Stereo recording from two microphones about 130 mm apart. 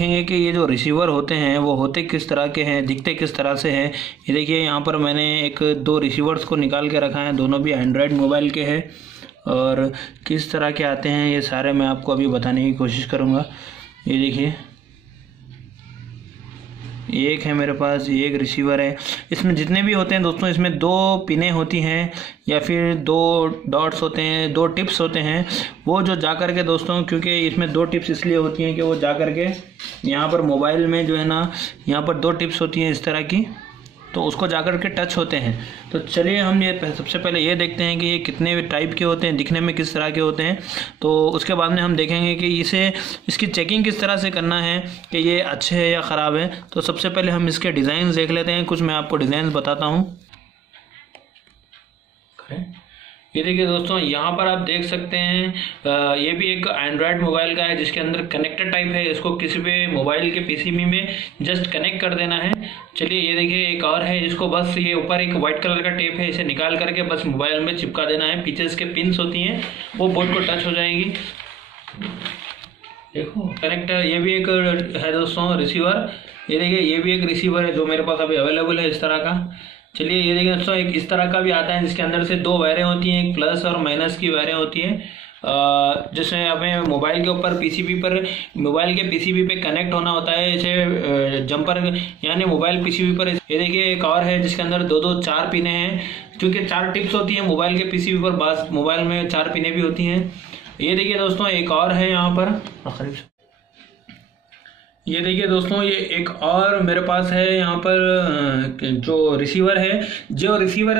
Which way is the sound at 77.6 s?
45° left (ahead or behind).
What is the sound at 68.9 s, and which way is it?
Speech, 70° left (ahead or behind).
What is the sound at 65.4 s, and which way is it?
A man's voice, 65° left (ahead or behind).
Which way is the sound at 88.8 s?
55° left (ahead or behind).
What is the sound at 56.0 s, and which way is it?
A man's voice, 90° left.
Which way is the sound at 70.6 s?
75° left (ahead or behind).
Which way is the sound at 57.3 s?
90° left.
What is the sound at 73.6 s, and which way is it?
Speech, 65° left (ahead or behind).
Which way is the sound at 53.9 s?
80° left.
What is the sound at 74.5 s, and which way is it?
A man's voice, 50° left (ahead or behind).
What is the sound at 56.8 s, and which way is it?
A man's voice, 70° left (ahead or behind).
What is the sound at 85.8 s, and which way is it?
A man's voice, 50° left (ahead or behind).